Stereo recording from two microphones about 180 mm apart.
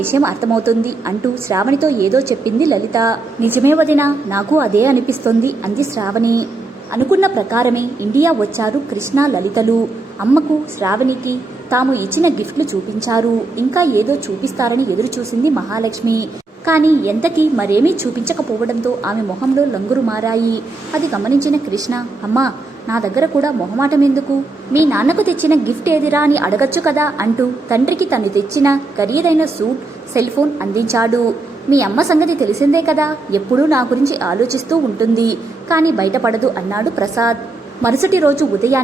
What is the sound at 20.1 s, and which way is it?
A woman's voice, 20° right (ahead or behind).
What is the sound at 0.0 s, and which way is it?
A woman's voice, 15° right (ahead or behind).